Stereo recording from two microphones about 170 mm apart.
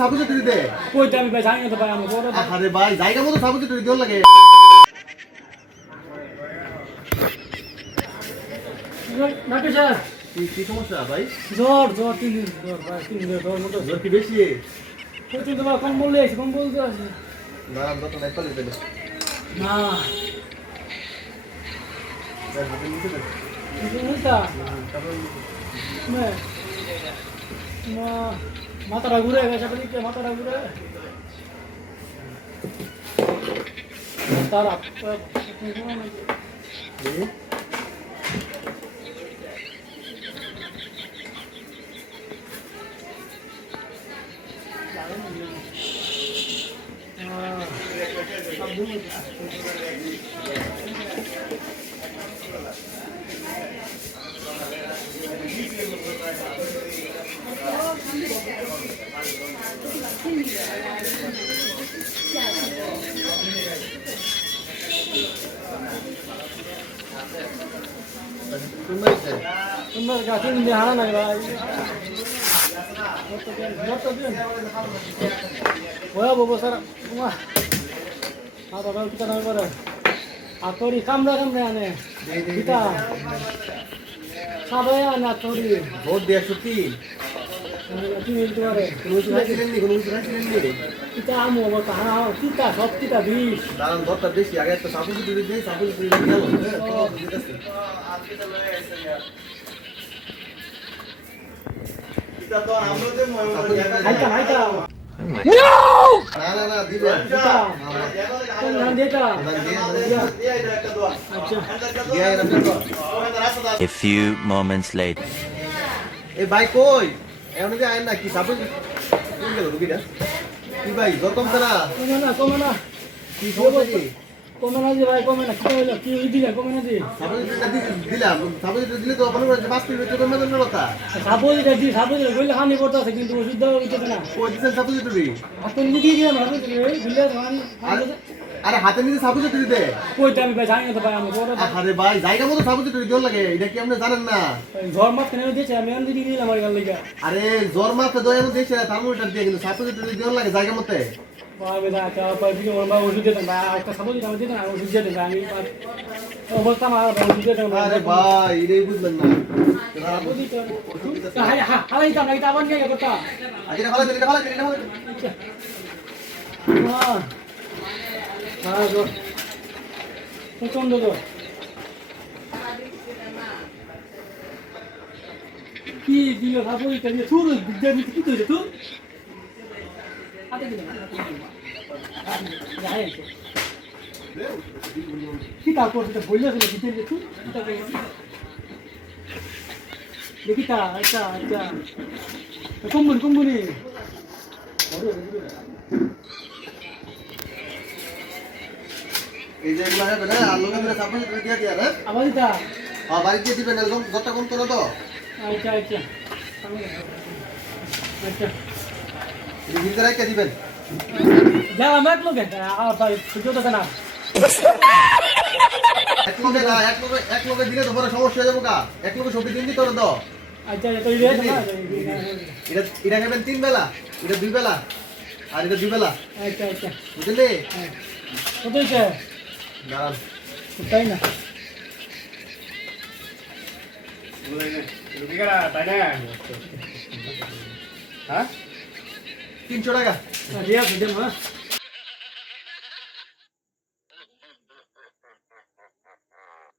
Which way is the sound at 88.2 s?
Centre (ahead or behind).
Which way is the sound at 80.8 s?
20° right (ahead or behind).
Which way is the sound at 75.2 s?
Centre (ahead or behind).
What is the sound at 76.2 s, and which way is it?
A man's voice, 15° right (ahead or behind).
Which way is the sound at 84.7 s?
Centre (ahead or behind).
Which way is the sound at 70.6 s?
15° right (ahead or behind).